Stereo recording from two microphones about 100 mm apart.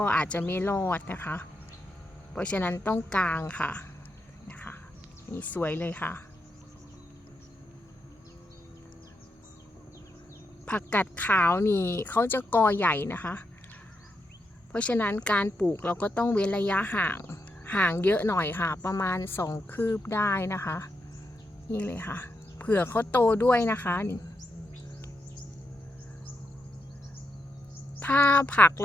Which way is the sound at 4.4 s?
15° left (ahead or behind).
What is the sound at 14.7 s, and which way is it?
A woman's voice, 15° left (ahead or behind).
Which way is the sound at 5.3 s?
20° left (ahead or behind).